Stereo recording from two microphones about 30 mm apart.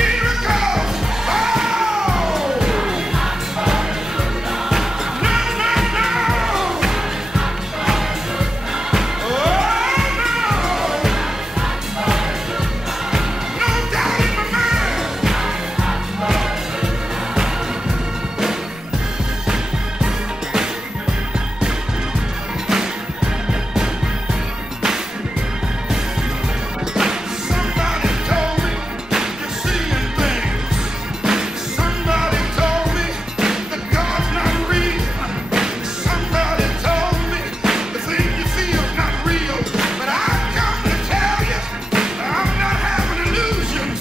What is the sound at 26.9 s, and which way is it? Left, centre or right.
Music, right.